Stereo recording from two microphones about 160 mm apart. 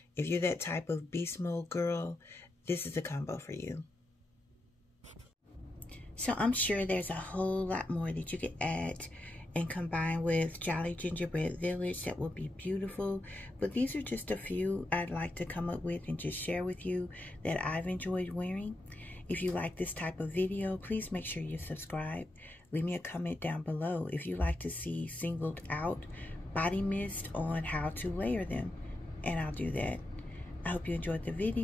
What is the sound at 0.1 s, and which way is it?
Speech, 15° left (ahead or behind).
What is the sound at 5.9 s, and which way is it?
Speech, 5° left (ahead or behind).